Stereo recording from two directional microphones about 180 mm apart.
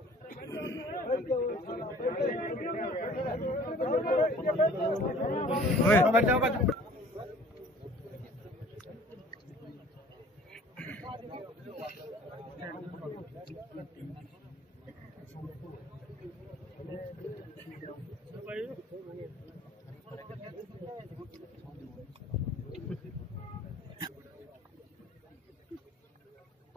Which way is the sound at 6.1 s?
10° right (ahead or behind).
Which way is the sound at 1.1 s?
55° left (ahead or behind).